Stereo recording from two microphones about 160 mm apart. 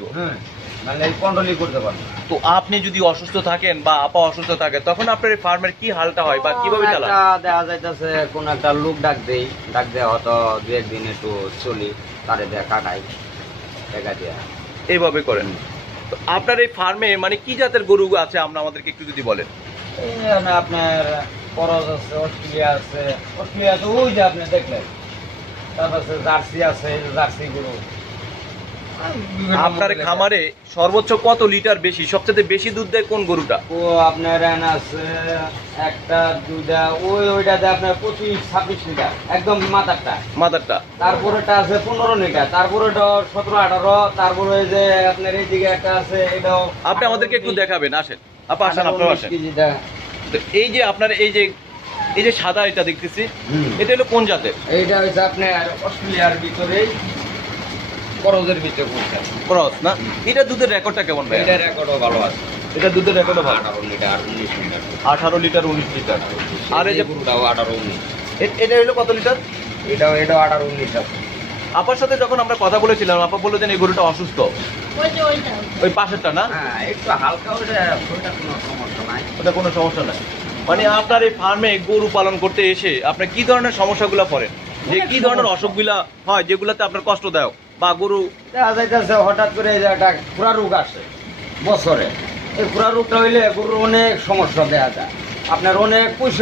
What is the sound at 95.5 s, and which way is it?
Speech, 20° right (ahead or behind).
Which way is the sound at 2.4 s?
25° right (ahead or behind).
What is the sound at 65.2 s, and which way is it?
Speech, 15° right (ahead or behind).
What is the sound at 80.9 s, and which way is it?
A man's voice, centre (ahead or behind).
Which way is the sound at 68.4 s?
15° left (ahead or behind).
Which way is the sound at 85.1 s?
30° right (ahead or behind).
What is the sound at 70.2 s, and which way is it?
Speech, 15° right (ahead or behind).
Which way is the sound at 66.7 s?
10° right (ahead or behind).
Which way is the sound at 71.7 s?
10° left (ahead or behind).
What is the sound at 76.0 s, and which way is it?
A man's voice, 5° left (ahead or behind).